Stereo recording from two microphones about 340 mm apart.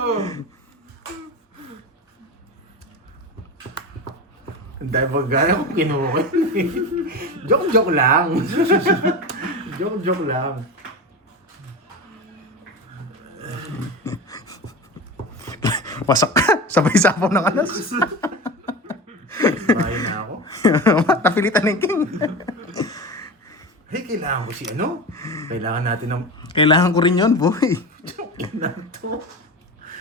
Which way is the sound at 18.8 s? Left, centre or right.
Centre.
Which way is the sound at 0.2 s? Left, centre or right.
Centre.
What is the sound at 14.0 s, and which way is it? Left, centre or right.
Beatboxing, centre.